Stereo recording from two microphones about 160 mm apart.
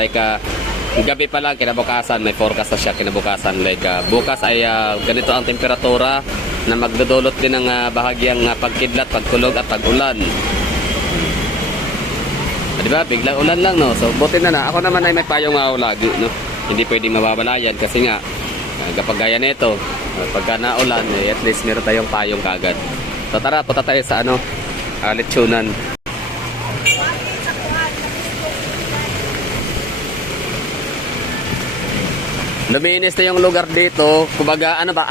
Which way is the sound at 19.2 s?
35° left (ahead or behind).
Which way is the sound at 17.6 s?
40° left (ahead or behind).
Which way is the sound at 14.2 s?
20° left (ahead or behind).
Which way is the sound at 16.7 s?
40° left (ahead or behind).